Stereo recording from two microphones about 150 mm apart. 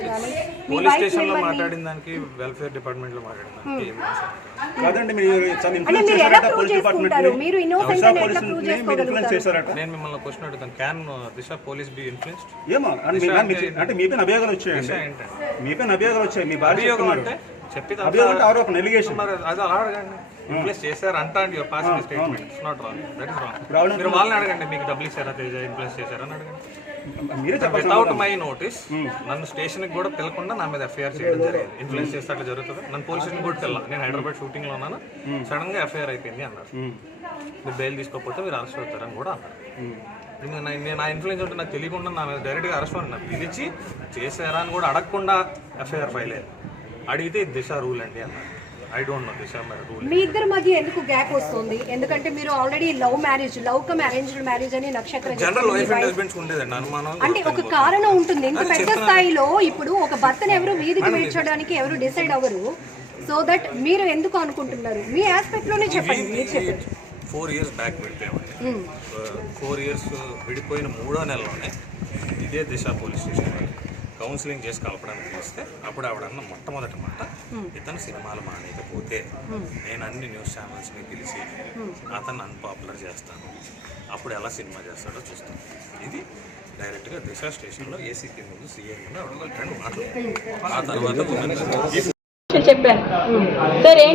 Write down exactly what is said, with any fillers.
Police station లో మాట్లాడిన దానికి వెల్ఫేర్ డిపార్ట్మెంట్ లో మాట్లాడిన కాదండి మీరు పోలీస్ డిపార్ట్మెంట్ మీరు ఇన్నోసెంట్ అని ఎట్లా ప్రూవ్ చేసుకోగలుగుతారు? నేను మిమ్మల్ని క్వశ్చన్ అడుగుతాను, can Disha police B influenced? ఏమో అంటే మీ పైన అభియోగాలు వచ్చాయండి, మీ పైన అభియోగాలు వచ్చాయి, మీ భార్య అంటే చెప్పిన అభియోగం అంటే ఆరోపణ ఎలిగేషన్ మరి అది అడగండి. ఇన్ఫ్లుయెన్స్ చేశారు అంట అండి your passing statement it's not wrong, that is wrong. మీరు వాళ్ళని అడగండి, మీకు డబ్బులు ఇచ్చారా తేజ, ఇన్ఫ్లుయెన్స్ చేశారా అని అడగండి. వితౌట్ మై నోటీస్ నన్ను స్టేషన్ కి కూడా పిలకుండా నా మీద ఎఫ్ఐఆర్ చేయడం జరిగింది. ఇన్ఫ్లుయెన్స్ చేస్తే అట్లా జరుగుతుంది. నన్ను పోలీస్ స్టేషన్ కూడా పిల్ల, నేను హైదరాబాద్ షూటింగ్ లో ఉన్నాను, సడన్ గా ఎఫ్ఐఆర్ అయిపోయింది అన్నారు. మీరు బెయిల్ తీసుకోకపోతే మీరు అరెస్ట్ అవుతారని కూడా అన్నారు. నేను నా ఇన్ఫ్లుయెన్స్ ఉంటే నాకు తెలియకుండా నా మీద డైరెక్ట్ గా అరెస్ట్ అన్నారు. పిలిచి చేశారా అని కూడా అడగకుండా ఎఫ్ఐఆర్ ఫైల్ అయ్యారు. అడిగితే దిశ రూల్ అండి అన్నారు. I don't know Disha rule. మీ ఇద్దరి మధ్య ఎందుకు గ్యాప్ వస్తుంది? ఎందుకంటే మీరు already love marriage, love come arranged marriage అని నక్షత్ర జనరల్ వైఫ్ అండ్ హస్బెండ్స్ ఉండేదండి అనుమానం. అంటే ఒక కారణం ఉంటుంది. ఇంత పెద్ద స్థాయిలో ఇప్పుడు ఒక భర్తను ఎవరు వీధికి వేర్చడానికి ఎవరు డిసైడ్ అవ్వరు. సో దట్ మీరు ఎందుకు అనుకుంటున్నారు? మీ ఆస్పెక్ట్ లోనే చెప్పండి. మీరు చెప్పండి. Four years back విడిపోయామండి. Four years విడిపోయిన మూడో నెలలోనే ఇదే దిశ పోలీస్ స్టేషన్ కౌన్సిలింగ్ చేసి కలపడానికి వస్తే అప్పుడు ఆవిడన్న మొట్టమొదటి మాట, ఇతను సినిమాలు మానేయకపోతే నేను అన్ని న్యూస్ ఛానల్స్ని పిలిచి అతన్ని అన్పాపులర్ చేస్తాను, అప్పుడు ఎలా సినిమా చేస్తాడో చూస్తాను. ఇది డైరెక్ట్గా దిశ స్టేషన్లో ఏసీపీ ముందు సీఎం ముందు ఆవిడ మాట్లాడు. ఆ తర్వాత చెప్పాను సార్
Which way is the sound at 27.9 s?
5° left (ahead or behind).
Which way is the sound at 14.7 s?
65° left (ahead or behind).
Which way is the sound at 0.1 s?
Centre (ahead or behind).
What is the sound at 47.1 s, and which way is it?
Speech, 5° left (ahead or behind).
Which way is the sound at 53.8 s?
5° right (ahead or behind).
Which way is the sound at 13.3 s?
80° left.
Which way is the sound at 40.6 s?
5° left (ahead or behind).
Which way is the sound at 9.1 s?
75° left (ahead or behind).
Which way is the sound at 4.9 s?
90° left.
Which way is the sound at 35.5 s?
5° left (ahead or behind).